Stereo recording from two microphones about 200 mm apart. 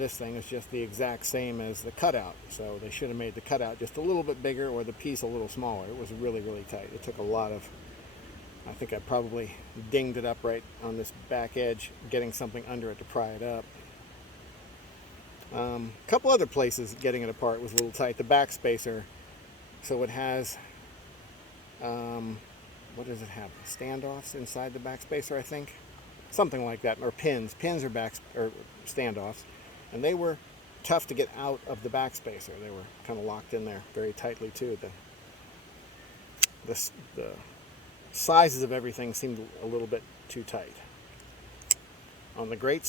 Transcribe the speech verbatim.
This thing is just the exact same as the cutout, so they should have made the cutout just a little bit bigger or the piece a little smaller. It was really, really tight. It took a lot of, I think I probably dinged it up right on this back edge, getting something under it to pry it up. Um, a couple other places getting it apart was a little tight. The back spacer, so it has, um, what does it have? Standoffs inside the back spacer, I think. Something like that, or pins. Pins or back or standoffs. And they were tough to get out of the back spacer. They were kind of locked in there very tightly too. The, the, the sizes of everything seemed a little bit too tight. On the grates,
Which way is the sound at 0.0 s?
40° left (ahead or behind).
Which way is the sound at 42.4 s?
35° left (ahead or behind).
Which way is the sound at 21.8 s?
40° left (ahead or behind).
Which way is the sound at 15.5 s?
40° left (ahead or behind).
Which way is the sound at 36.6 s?
40° left (ahead or behind).